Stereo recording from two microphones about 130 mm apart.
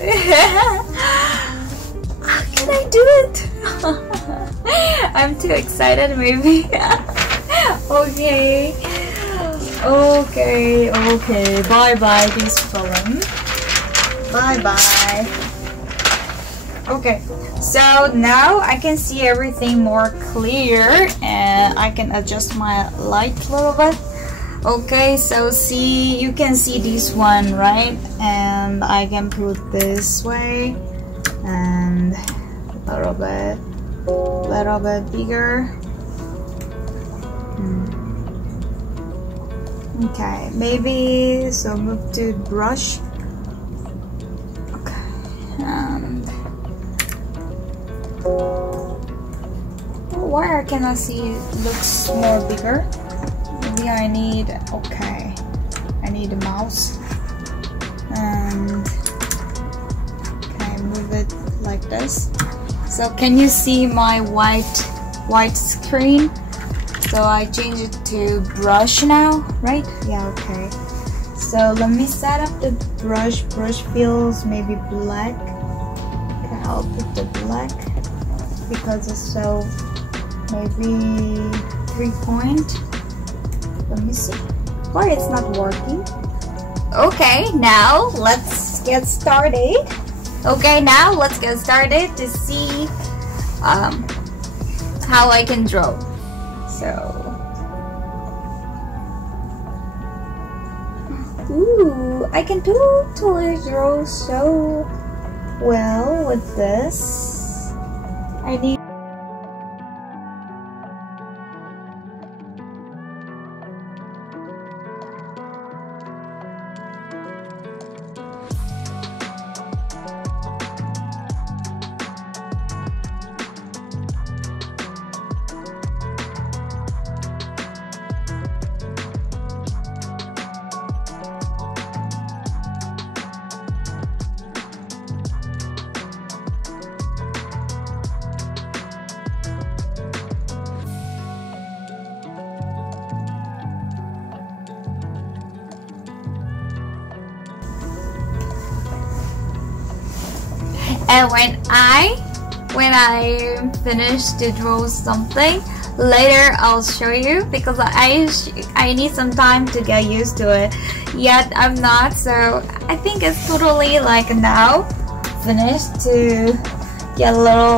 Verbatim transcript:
How can I do it? I'm too excited maybe. Okay. Okay, okay. Bye bye this poem. Bye bye. Okay, so now I can see everything more clear and I can adjust my light a little bit. Okay, so see, you can see this one, right? And I can put this way and a little bit, little bit bigger. Hmm. Okay, maybe so move to brush. Okay, and why I cannot see it looks more bigger? Maybe I need, okay, I need a mouse and okay, move it like this. So can you see my white white screen? So I change it to brush now, right? Yeah, okay. So let me set up the brush. Brush feels maybe black. Okay, I'll put the black because it's so maybe three point. Let me see. Why it's not working? Okay, now let's get started. Okay, now let's get started to see um, how I can draw. So, ooh, I can totally draw so well with this. I need And when I when I finish to draw something, later I'll show you because I I need some time to get used to it. Yet I'm not, so I think it's totally like now finished to get a little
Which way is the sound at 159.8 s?
30° left (ahead or behind).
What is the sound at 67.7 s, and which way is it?
Music, 30° left (ahead or behind).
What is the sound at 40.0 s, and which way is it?
Speech, centre (ahead or behind).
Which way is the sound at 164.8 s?
Centre (ahead or behind).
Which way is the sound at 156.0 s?
30° left (ahead or behind).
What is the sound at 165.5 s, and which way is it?
A woman's voice, 30° left (ahead or behind).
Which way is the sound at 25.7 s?
25° left (ahead or behind).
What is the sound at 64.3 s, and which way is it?
A woman's voice, 35° left (ahead or behind).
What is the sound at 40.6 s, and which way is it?
Music, 25° left (ahead or behind).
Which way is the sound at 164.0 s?
30° left (ahead or behind).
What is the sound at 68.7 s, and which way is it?
A woman's voice, 40° left (ahead or behind).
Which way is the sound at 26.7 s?
30° left (ahead or behind).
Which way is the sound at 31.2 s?
Centre (ahead or behind).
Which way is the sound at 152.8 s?
30° left (ahead or behind).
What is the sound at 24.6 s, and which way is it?
Speech, 30° left (ahead or behind).